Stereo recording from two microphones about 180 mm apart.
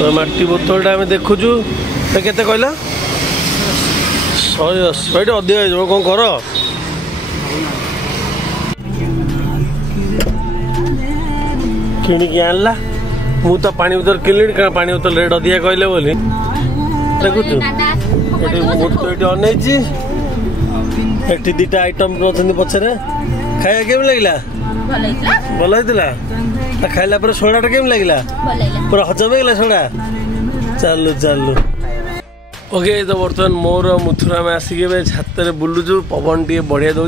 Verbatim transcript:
माटी बोतल आम देखु के कहला शहे अशी ये अधिक हो कौन कर किणिकी आनला मु तो पानी बोतल किणी क्या पानी बोतल रेट अधिक कहले बोली देखुचु ये अनैची ये दीटा आइटम पछरे खाया केम लगे भल होता खाइला पर सोडा केम लगे पूरा हजम हो सोडा चलु चलु ओके तो बर्तमान मोर मुथुरा में आसिक छात बुलुचु पवन टे बढ़िया दौ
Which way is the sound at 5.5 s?
15° left (ahead or behind).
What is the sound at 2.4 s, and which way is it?
Speech, 5° left (ahead or behind).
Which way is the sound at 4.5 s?
5° right (ahead or behind).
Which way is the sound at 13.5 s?
15° right (ahead or behind).